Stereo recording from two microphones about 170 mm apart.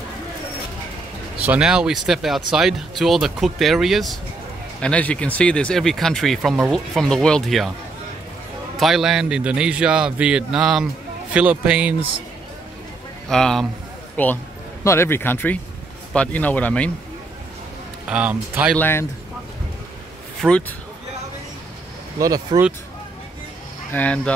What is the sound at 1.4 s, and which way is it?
Speech, 5° right (ahead or behind).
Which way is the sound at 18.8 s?
15° left (ahead or behind).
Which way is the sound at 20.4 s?
5° left (ahead or behind).